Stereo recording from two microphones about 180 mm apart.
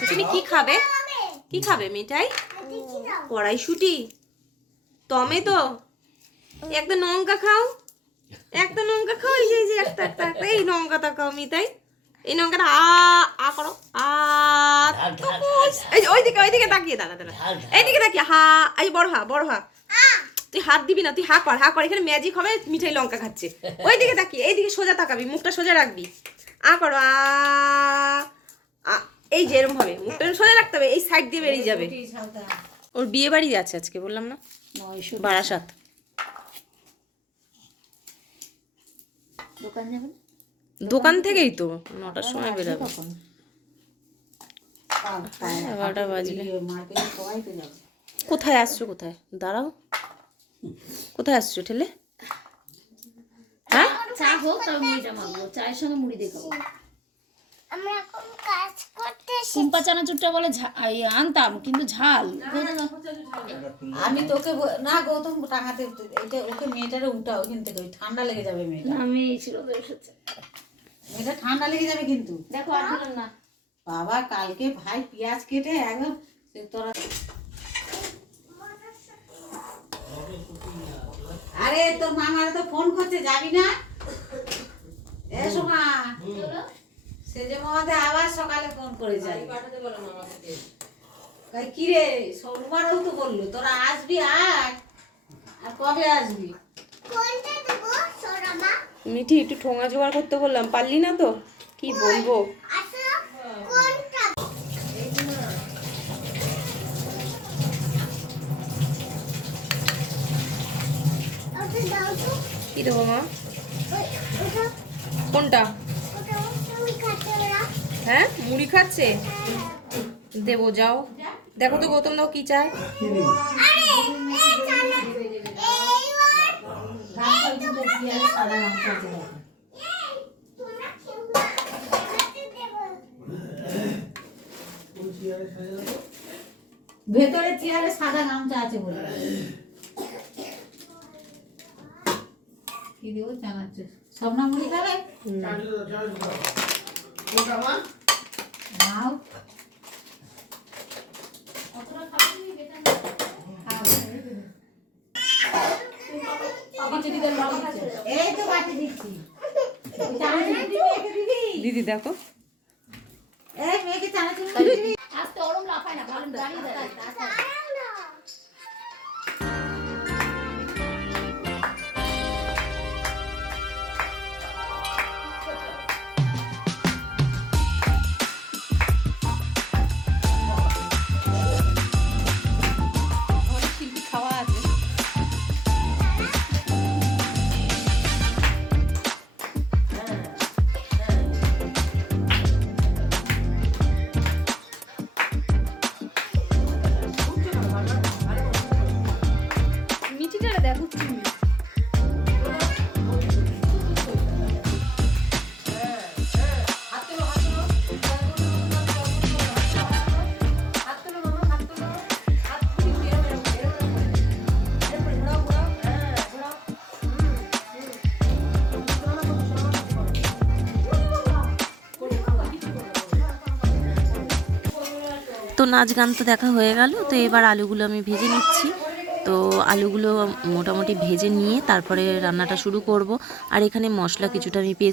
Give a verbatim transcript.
তুমি কি খাবে কি খাবে মিঠাই কড়াইশুঁটি টমেটো একটা লঙ্কা খাও একটা লঙ্কা খাও এই যে একটা একটা একটা এই লঙ্কাটা খাও মিঠাই এই লঙ্কাটা আ আ করো আ এই ওইদিকে ওইদিকে তাকিয়ে দাঁড়া দাঁড়া এইদিকে তাকিয়ে হা এই বড় হা বড় হা তুই হাত দিবি না তুই হা কর হা কর এখানে ম্যাজিক হবে মিঠাই লঙ্কা খাচ্ছে ওইদিকে তাকিয়ে এইদিকে সোজা তাকাবি মুখটা সোজা রাখবি আ করো আ এই যে এরকম ভাবে মুখটা সোজা রাখতে হবে এই সাইড দিয়ে বেরিয়ে যাবে ওর বিয়ে বাড়ি আছে আজকে বললাম না বারাসাত দোকান যাবে দোকান থেকেই তো নটার সময় বেরোবে এগারোটা বাজবে কোথায় আসছো কোথায় দাঁড়াও কোথায় আসছো ঠেলে হ্যাঁ চা হোক তবে মুড়িটা মাখবো চায়ের সঙ্গে মুড়ি দিয়ে খাবো আমি এখন কাজ করতেছি কুম্পা চানাচুরটা বলে আনতাম কিন্তু ঝাল আমি তোকে না গৌতম টাকাতে এটা ওকে মেয়েটারে উঠাও ওখান থেকে ওই ঠান্ডা লেগে যাবে মেয়েটা আমি এই ছিল তো এসেছে মেয়েটা ঠান্ডা লেগে যাবে কিন্তু দেখো আর দিলাম না বাবা কালকে ভাই পেঁয়াজ কেটে একদম তোরা আরে তোর মামারা তো ফোন করছে যাবি না এসো মা সে যে মামাদের আবার সকালে ফোন করে যাই পাঠাতে বলো মামাকে কই কি রে সোমবারও তো বললো তোরা আসবি আজ আর কবে আসবি কোনটা দেব সোনামা মিঠি একটু ঠোঙা জোগাড় করতে বললাম পারলি না তো কি বলবো আচ্ছা কোনটা এই না আচ্ছা দাও তো কি দেব মা ওটা কোনটা হ্যাঁ মুড়ি খাচ্ছে দেবো যাও দেখো তো গৌতম দাও কি চায় ভেতরে চেয়ারে সাদা গামছা আছে বলে কি দেবো জানাচ্ছে স্বপ্না মুড়ি খাবে নাও অতটা খাবি বেটা পাপা চিনি দেন বাবা কাছে এই তো বাটি দিচ্ছি দিদি দেখো এই মেয়েকে চানা চিনি দিবি আস্তে ওরম লাফায় না ভালো দাঁড়িয়ে দাঁড়ায় তো নাচ গান তো দেখা হয়ে গেল তো এবার আলুগুলো আমি ভেজে নিচ্ছি তো আলুগুলো মোটামুটি ভেজে নিয়ে তারপরে রান্নাটা শুরু করব আর এখানে মশলা কিছুটা আমি পেস্ট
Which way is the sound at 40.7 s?
5° left (ahead or behind).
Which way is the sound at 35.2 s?
5° left (ahead or behind).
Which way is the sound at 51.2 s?
Centre (ahead or behind).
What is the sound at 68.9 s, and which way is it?
Speech, 65° right (ahead or behind).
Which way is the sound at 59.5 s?
35° right (ahead or behind).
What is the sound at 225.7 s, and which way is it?
Speech, 15° right (ahead or behind).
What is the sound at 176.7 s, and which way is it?
Music, centre (ahead or behind).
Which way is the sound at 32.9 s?
5° left (ahead or behind).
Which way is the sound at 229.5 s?
10° right (ahead or behind).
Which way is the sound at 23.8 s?
Centre (ahead or behind).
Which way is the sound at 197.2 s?
Centre (ahead or behind).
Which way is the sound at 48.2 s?
5° left (ahead or behind).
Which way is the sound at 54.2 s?
70° right (ahead or behind).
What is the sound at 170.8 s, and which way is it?
Music, centre (ahead or behind).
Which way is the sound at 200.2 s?
5° left (ahead or behind).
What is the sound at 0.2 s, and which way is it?
A woman's voice, centre (ahead or behind).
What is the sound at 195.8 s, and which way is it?
Music, centre (ahead or behind).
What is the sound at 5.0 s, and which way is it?
A woman's voice, centre (ahead or behind).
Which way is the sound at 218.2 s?
Centre (ahead or behind).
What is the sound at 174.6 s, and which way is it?
Music, centre (ahead or behind).